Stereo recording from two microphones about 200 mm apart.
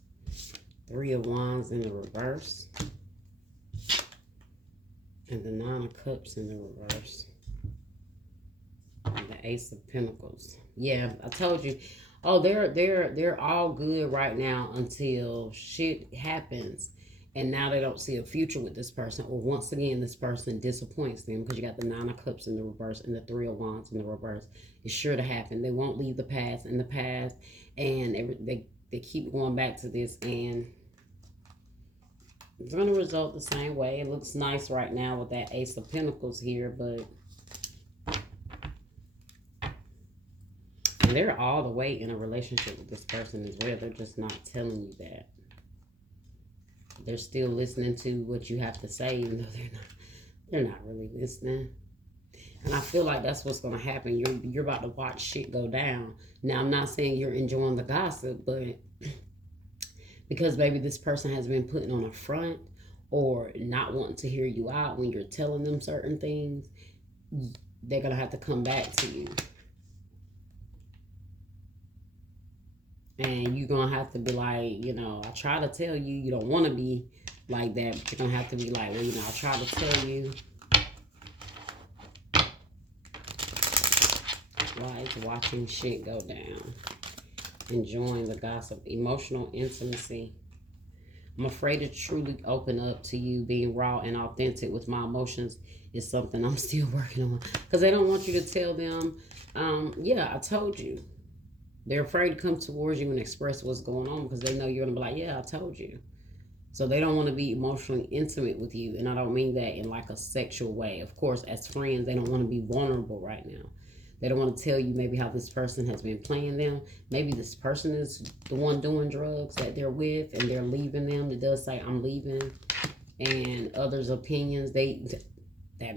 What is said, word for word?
Three of Wands in the reverse. And the Nine of Cups in the reverse. And the Ace of Pentacles. Yeah, I told you. Oh, they're they're they're all good right now until shit happens. And now they don't see a future with this person. Or once again, this person disappoints them. Because you got the Nine of Cups in the reverse and the Three of Wands in the reverse. It's sure to happen. They won't leave the past in the past. And every, they, they keep going back to this. And it's going to result the same way. It looks nice right now with that Ace of Pentacles here. But and they're all the way in a relationship with this person as well. They're just not telling you that. They're still listening to what you have to say, even though they're not, they're not really listening. And I feel like that's what's going to happen. You're, you're about to watch shit go down. Now, I'm not saying you're enjoying the gossip, but because maybe this person has been putting on a front or not wanting to hear you out when you're telling them certain things, they're going to have to come back to you. And you're going to have to be like, you know, I try to tell you, you don't want to be like that. But you're going to have to be like, well, you know, I try to tell you. Like watching shit go down. Enjoying the gossip. Emotional intimacy. I'm afraid to truly open up to you. Being raw and authentic with my emotions is something I'm still working on. Because they don't want you to tell them, um, yeah, I told you. They're afraid to come towards you and express what's going on because they know you're going to be like, yeah, I told you. So they don't want to be emotionally intimate with you. And I don't mean that in like a sexual way. Of course, as friends, they don't want to be vulnerable right now. They don't want to tell you maybe how this person has been playing them. Maybe this person is the one doing drugs that they're with and they're leaving them. It does say, I'm leaving. And others' opinions, they that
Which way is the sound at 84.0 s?
25° right (ahead or behind).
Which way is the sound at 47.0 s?
30° right (ahead or behind).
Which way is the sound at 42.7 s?
15° right (ahead or behind).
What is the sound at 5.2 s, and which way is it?
Speech, 35° right (ahead or behind).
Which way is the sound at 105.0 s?
35° right (ahead or behind).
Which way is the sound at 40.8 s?
35° right (ahead or behind).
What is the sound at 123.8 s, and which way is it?
Speech, 35° right (ahead or behind).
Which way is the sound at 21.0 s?
35° right (ahead or behind).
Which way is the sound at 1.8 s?
20° right (ahead or behind).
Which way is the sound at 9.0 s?
20° right (ahead or behind).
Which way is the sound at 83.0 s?
25° right (ahead or behind).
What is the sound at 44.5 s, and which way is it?
Speech, 30° right (ahead or behind).